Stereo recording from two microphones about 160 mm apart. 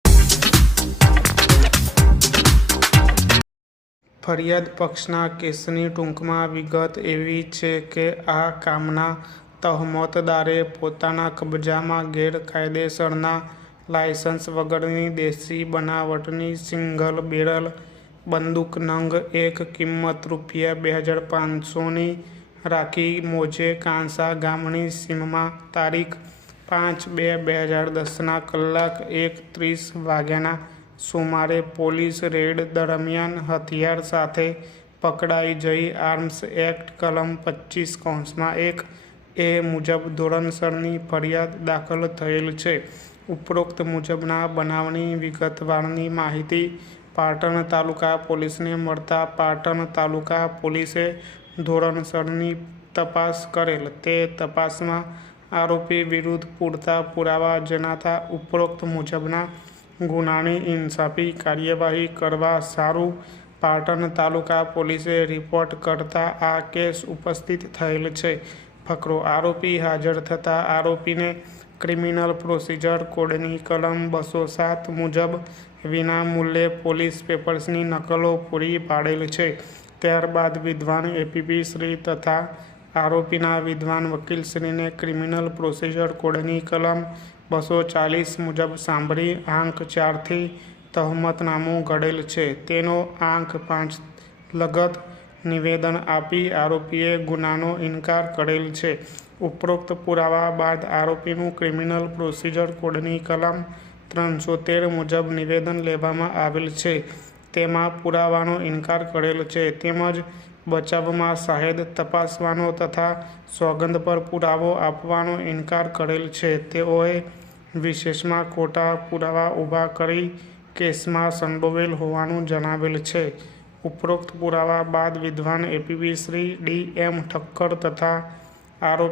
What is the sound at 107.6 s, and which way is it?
Speech, 30° left (ahead or behind).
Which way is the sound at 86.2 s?
30° left (ahead or behind).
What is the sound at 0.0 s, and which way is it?
Music, centre (ahead or behind).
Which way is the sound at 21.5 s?
30° left (ahead or behind).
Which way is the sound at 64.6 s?
30° left (ahead or behind).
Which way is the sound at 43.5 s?
35° left (ahead or behind).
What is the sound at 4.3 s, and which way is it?
A man's voice, 25° left (ahead or behind).